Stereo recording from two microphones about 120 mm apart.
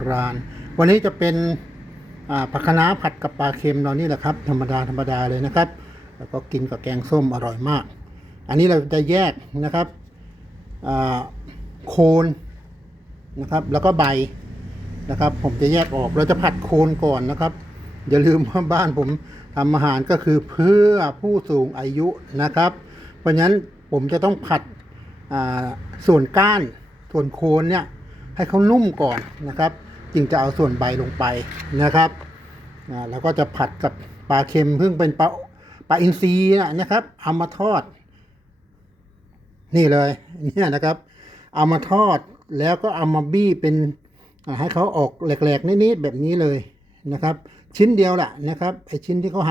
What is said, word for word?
ร้านวันนี้จะเป็นผักคะน้าผัดกับปลาเค็มเรานี่แหละครับธรรมดาธรรมดาเลยนะครับแล้วก็กินกับแกงส้มอร่อยมากอันนี้เราจะแยกนะครับโคนนะครับแล้วก็ใบนะครับผมจะแยกออกเราจะผัดโคนก่อนนะครับอย่าลืมว่าบ้านผมทำอาหารก็คือเพื่อผู้สูงอายุนะครับเพราะฉะนั้นผมจะต้องผัดส่วนก้านส่วนโคนเนี่ยให้เขานุ่มก่อนนะครับจึงจะเอาส่วนใบลงไปนะครับแล้วก็จะผัดกับปลาเค็มเพิ่งเป็นปลาปลาอินทรีนะครับเอามาทอดนี่เลยเนี่ยนะครับเอามาทอดแล้วก็เอามาบี้เป็นให้เขาออกแหลกๆนิดๆแบบนี้เลยนะครับชิ้นเดียวแหละนะครับไอชิ้นที่เขา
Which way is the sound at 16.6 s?
30° right (ahead or behind).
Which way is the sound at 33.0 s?
45° right (ahead or behind).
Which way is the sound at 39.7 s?
30° right (ahead or behind).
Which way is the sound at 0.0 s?
20° right (ahead or behind).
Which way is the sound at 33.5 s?
30° right (ahead or behind).